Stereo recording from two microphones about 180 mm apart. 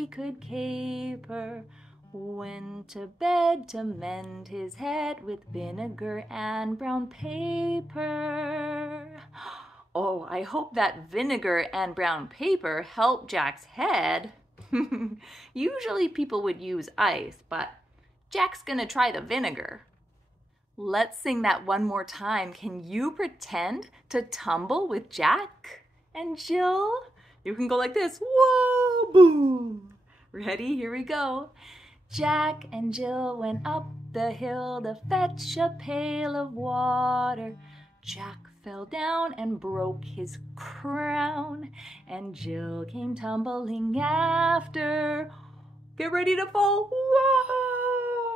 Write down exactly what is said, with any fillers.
he could caper, went to bed to mend his head with vinegar and brown paper. Oh, I hope that vinegar and brown paper helped Jack's head. Usually people would use ice, but Jack's gonna try the vinegar. Let's sing that one more time. Can you pretend to tumble with Jack and Jill? You can go like this. Whoa, boom. Ready? Here we go. Jack and Jill went up the hill to fetch a pail of water. Jack fell down and broke his crown, and Jill came tumbling after. Get ready to fall. Whoa!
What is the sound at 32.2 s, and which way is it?
Speech, centre (ahead or behind).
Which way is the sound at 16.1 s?
Centre (ahead or behind).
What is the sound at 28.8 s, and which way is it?
Wail, 25° right (ahead or behind).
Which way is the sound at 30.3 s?
Centre (ahead or behind).